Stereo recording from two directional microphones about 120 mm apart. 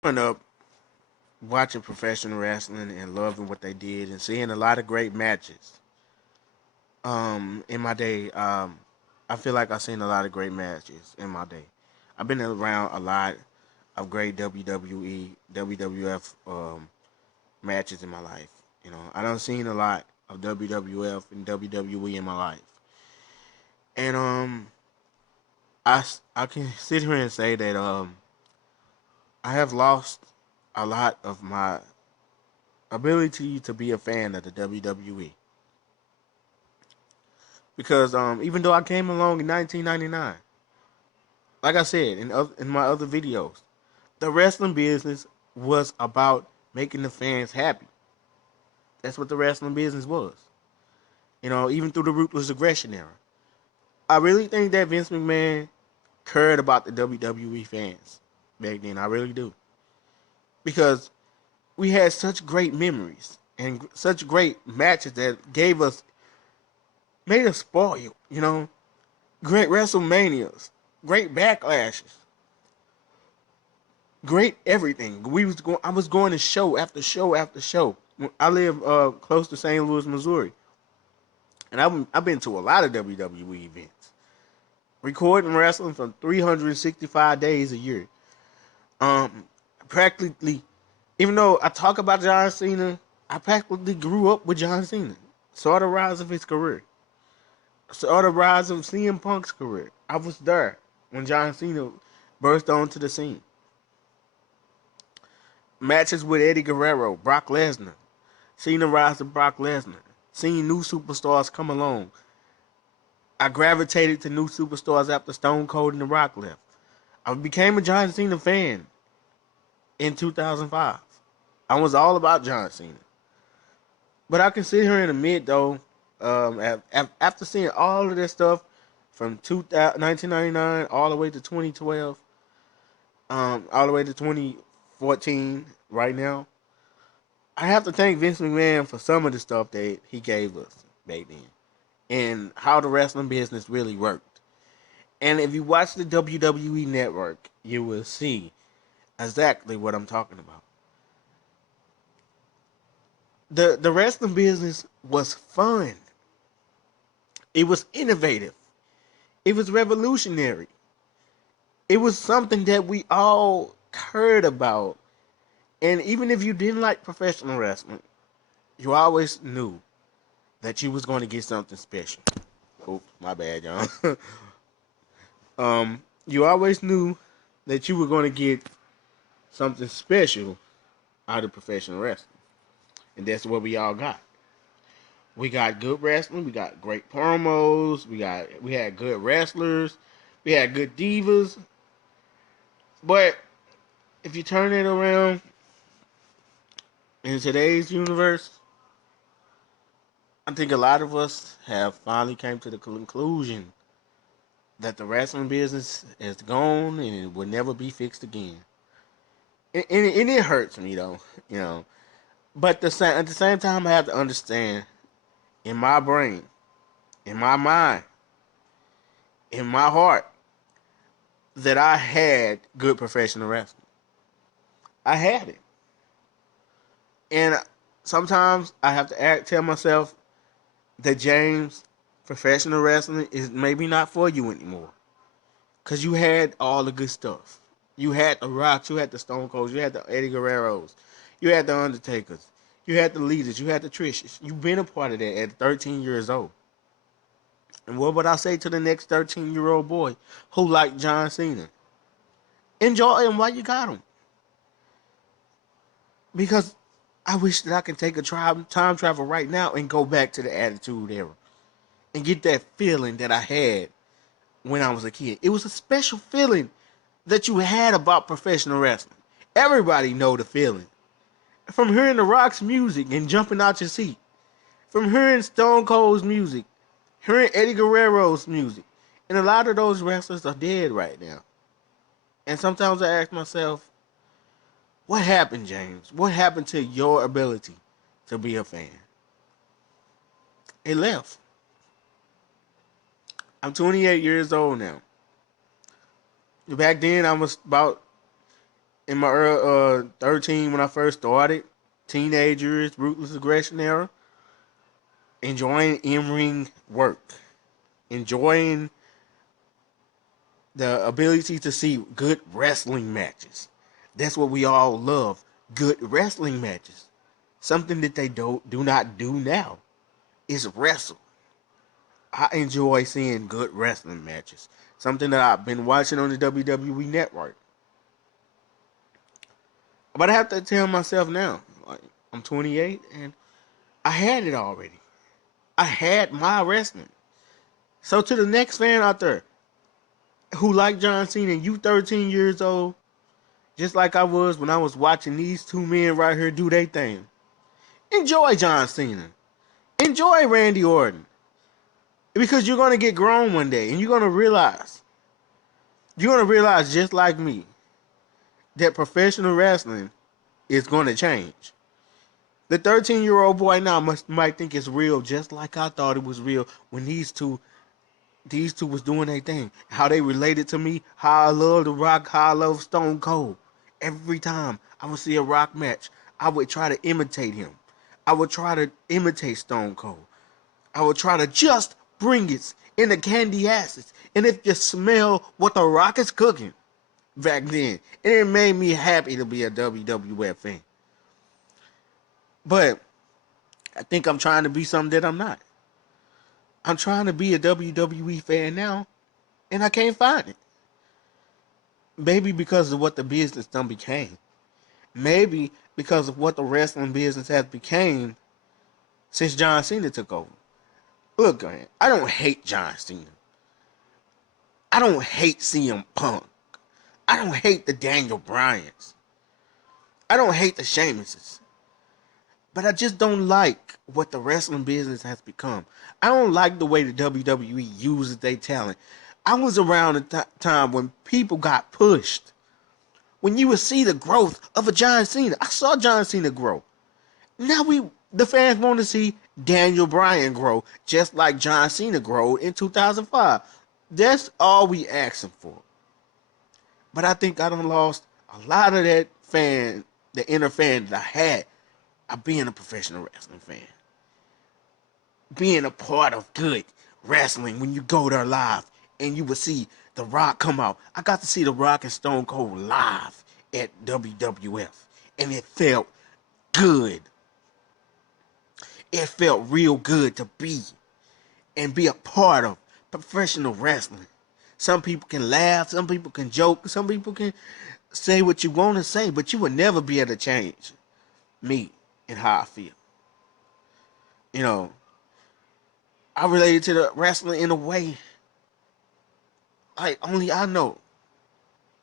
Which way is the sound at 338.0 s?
30° left (ahead or behind).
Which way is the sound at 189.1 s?
25° left (ahead or behind).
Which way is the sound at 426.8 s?
45° left (ahead or behind).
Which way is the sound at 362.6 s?
25° left (ahead or behind).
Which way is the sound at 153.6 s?
25° left (ahead or behind).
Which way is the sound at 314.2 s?
25° left (ahead or behind).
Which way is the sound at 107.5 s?
35° left (ahead or behind).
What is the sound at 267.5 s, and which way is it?
Speech, 45° left (ahead or behind).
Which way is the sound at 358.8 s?
30° left (ahead or behind).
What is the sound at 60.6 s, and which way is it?
Speech, 25° left (ahead or behind).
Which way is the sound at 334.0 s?
25° left (ahead or behind).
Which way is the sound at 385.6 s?
20° left (ahead or behind).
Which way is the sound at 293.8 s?
35° left (ahead or behind).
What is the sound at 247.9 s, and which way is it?
Speech, 30° left (ahead or behind).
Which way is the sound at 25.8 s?
25° left (ahead or behind).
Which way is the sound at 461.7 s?
45° left (ahead or behind).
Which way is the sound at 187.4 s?
30° left (ahead or behind).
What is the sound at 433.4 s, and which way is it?
Speech, 25° left (ahead or behind).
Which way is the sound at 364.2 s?
25° left (ahead or behind).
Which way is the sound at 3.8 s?
30° left (ahead or behind).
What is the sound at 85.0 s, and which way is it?
A man's voice, 20° left (ahead or behind).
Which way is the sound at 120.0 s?
25° left (ahead or behind).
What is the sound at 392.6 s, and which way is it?
Speech, 40° left (ahead or behind).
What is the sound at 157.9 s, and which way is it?
Speech, 35° left (ahead or behind).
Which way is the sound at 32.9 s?
20° left (ahead or behind).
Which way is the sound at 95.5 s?
15° left (ahead or behind).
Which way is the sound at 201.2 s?
45° left (ahead or behind).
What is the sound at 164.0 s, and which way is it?
Speech, 15° left (ahead or behind).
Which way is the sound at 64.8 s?
20° left (ahead or behind).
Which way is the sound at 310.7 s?
40° left (ahead or behind).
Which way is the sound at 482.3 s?
30° left (ahead or behind).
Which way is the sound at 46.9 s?
30° left (ahead or behind).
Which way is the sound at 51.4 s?
25° left (ahead or behind).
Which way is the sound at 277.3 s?
25° left (ahead or behind).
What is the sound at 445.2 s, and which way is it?
A man's voice, 30° left (ahead or behind).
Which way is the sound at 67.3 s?
20° left (ahead or behind).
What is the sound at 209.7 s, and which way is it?
Speech, 30° left (ahead or behind).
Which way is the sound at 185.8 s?
10° left (ahead or behind).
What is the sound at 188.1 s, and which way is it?
Speech, 10° left (ahead or behind).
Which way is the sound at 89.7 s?
25° left (ahead or behind).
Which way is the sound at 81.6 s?
25° left (ahead or behind).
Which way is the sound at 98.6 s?
20° left (ahead or behind).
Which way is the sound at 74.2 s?
25° left (ahead or behind).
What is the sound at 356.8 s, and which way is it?
Speech, 35° left (ahead or behind).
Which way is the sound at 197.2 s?
30° left (ahead or behind).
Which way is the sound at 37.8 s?
30° left (ahead or behind).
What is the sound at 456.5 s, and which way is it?
A man's voice, 35° left (ahead or behind).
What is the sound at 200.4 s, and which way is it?
Speech, 30° left (ahead or behind).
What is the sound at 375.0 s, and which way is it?
Speech, 25° left (ahead or behind).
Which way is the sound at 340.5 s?
25° left (ahead or behind).